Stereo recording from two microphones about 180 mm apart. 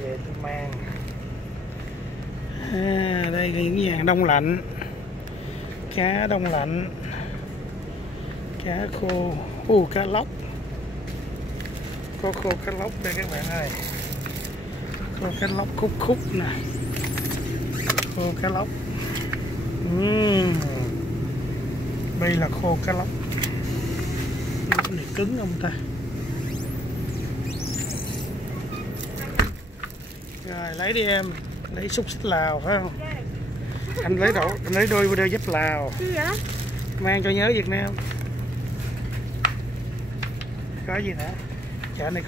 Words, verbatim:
Về Tân An. À, đây là những hàng đông lạnh, cá đông lạnh, cá khô, uh, cá lóc, có khô cá lóc đây các bạn ơi, khô cá lóc khúc khúc nè, khô cá lóc, uhm. Đây là khô cá lóc, cái này cứng không ta? Rồi lấy đi em, lấy xúc xích Lào phải không? Anh lấy đổ, anh lấy đôi đôi dép Lào. Mang cho nhớ Việt Nam. Có gì nữa? Chợ này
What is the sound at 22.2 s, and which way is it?
Speech, 15° left (ahead or behind).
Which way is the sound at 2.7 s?
30° left (ahead or behind).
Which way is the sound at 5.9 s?
35° left (ahead or behind).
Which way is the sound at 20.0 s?
25° left (ahead or behind).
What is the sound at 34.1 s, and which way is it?
Speech, 5° left (ahead or behind).